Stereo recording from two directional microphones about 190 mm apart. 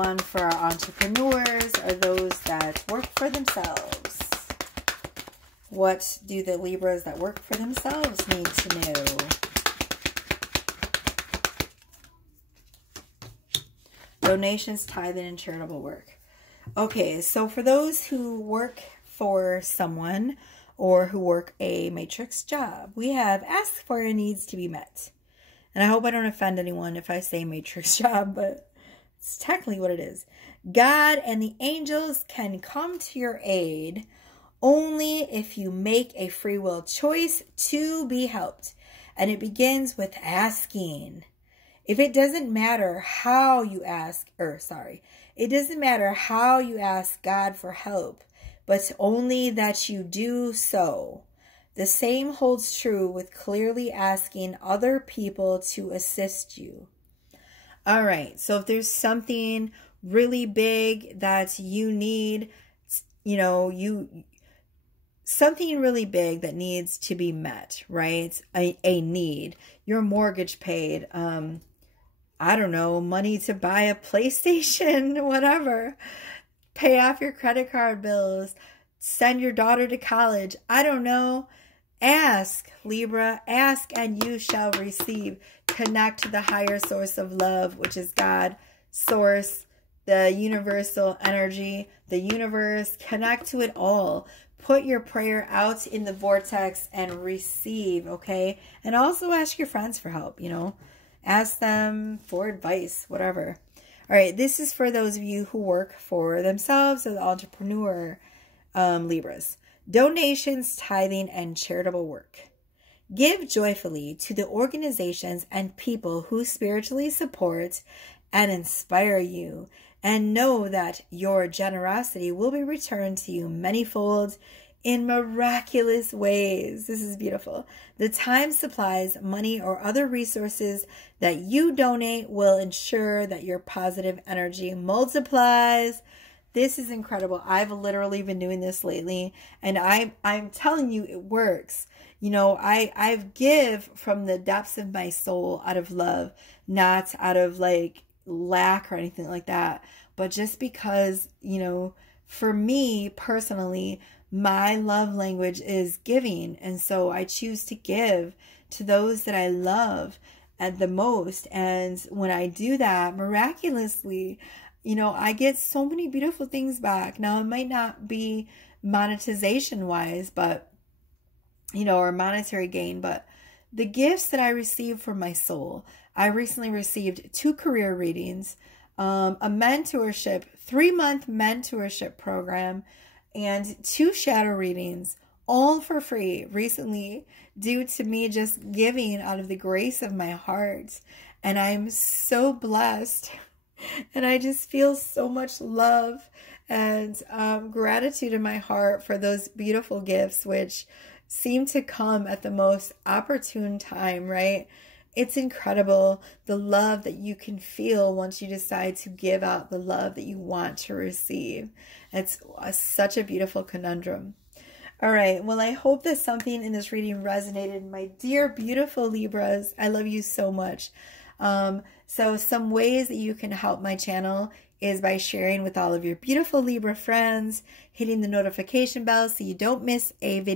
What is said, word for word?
One for our entrepreneurs or those that work for themselves. What do the Libras that work for themselves need to know? Donations, tithing, and charitable work. Okay, so for those who work for someone or who work a matrix job, we have asked for your needs to be met. And I hope I don't offend anyone if I say matrix job, but it's technically what it is. God and the angels can come to your aid only if you make a free will choice to be helped. And it begins with asking. If it doesn't matter how you ask, or sorry, it doesn't matter how you ask God for help, but only that you do so. The same holds true with clearly asking other people to assist you. All right, so if there's something really big that you need, you know, you something really big that needs to be met, right? A, a need, your mortgage paid, um, I don't know, money to buy a PlayStation, whatever, pay off your credit card bills, send your daughter to college, I don't know. Ask, Libra, ask and you shall receive. Connect to the higher source of love, which is God, source, the universal energy, the universe. Connect to it all. Put your prayer out in the vortex and receive, okay? And also ask your friends for help, you know. Ask them for advice, whatever. All right, this is for those of you who work for themselves or the entrepreneur um, Libras. Donations, tithing, and charitable work. Give joyfully to the organizations and people who spiritually support and inspire you, and know that your generosity will be returned to you manyfold in miraculous ways. This is beautiful. The time, supplies, money, or other resources that you donate will ensure that your positive energy multiplies. This is incredible. I've literally been doing this lately, and I'm, I'm telling you, it works. You know, I, I've give from the depths of my soul out of love, not out of like lack or anything like that, but just because, you know, for me personally, my love language is giving. And so I choose to give to those that I love at the most. And when I do that, miraculously, you know, I get so many beautiful things back. Now, it might not be monetization wise, but, you know, or monetary gain, but the gifts that I receive from my soul. I recently received two career readings, um, a mentorship, three month mentorship program, and two shadow readings, all for free recently, due to me just giving out of the grace of my heart. And I'm so blessed. And I just feel so much love and um, gratitude in my heart for those beautiful gifts, which seem to come at the most opportune time, right? It's incredible the love that you can feel once you decide to give out the love that you want to receive. It's a, such a beautiful conundrum. All right. Well, I hope that something in this reading resonated. My dear, beautiful Libras, I love you so much. Um, so some ways that you can help my channel is by sharing with all of your beautiful Libra friends, hitting the notification bell so you don't miss a video.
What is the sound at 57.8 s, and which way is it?
Speech, 35° left (ahead or behind).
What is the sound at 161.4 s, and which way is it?
Speech, 30° left (ahead or behind).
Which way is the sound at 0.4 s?
20° left (ahead or behind).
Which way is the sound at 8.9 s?
10° left (ahead or behind).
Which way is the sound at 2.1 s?
10° right (ahead or behind).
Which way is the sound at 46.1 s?
30° left (ahead or behind).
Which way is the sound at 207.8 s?
40° left (ahead or behind).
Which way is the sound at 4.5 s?
5° left (ahead or behind).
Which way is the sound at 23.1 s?
30° left (ahead or behind).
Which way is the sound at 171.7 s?
35° left (ahead or behind).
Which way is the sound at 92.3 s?
40° left (ahead or behind).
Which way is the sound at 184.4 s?
40° left (ahead or behind).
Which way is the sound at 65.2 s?
40° left (ahead or behind).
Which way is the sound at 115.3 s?
35° left (ahead or behind).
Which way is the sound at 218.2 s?
30° left (ahead or behind).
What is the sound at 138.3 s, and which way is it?
Speech, 40° left (ahead or behind).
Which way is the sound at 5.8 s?
30° left (ahead or behind).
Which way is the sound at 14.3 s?
30° left (ahead or behind).